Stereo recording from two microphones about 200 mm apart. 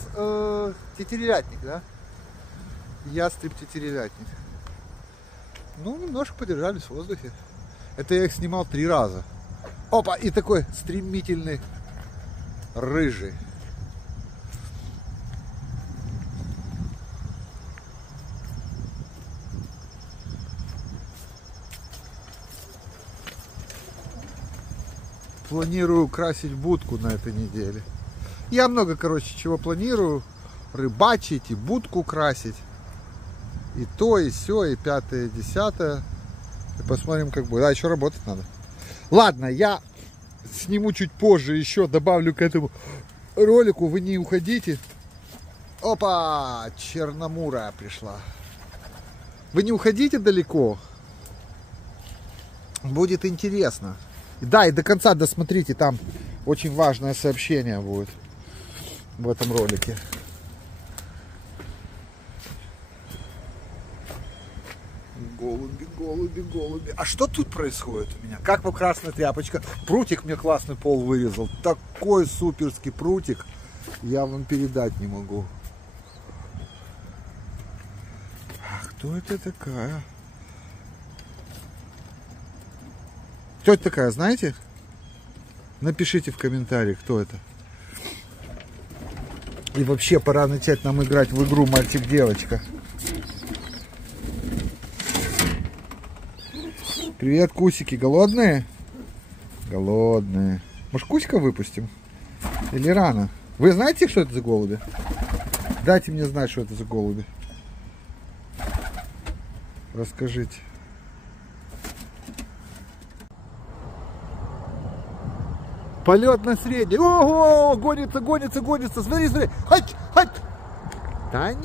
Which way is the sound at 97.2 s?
5° right (ahead or behind).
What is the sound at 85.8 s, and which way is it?
Speech, centre (ahead or behind).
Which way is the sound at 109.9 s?
5° right (ahead or behind).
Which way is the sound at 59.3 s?
Centre (ahead or behind).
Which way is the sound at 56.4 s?
5° right (ahead or behind).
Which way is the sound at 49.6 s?
Centre (ahead or behind).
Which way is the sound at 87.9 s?
15° right (ahead or behind).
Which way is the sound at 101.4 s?
5° right (ahead or behind).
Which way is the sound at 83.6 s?
Centre (ahead or behind).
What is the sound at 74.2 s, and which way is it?
Speech, 10° right (ahead or behind).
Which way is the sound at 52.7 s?
Centre (ahead or behind).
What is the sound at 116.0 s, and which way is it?
Speech, 5° left (ahead or behind).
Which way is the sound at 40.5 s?
5° left (ahead or behind).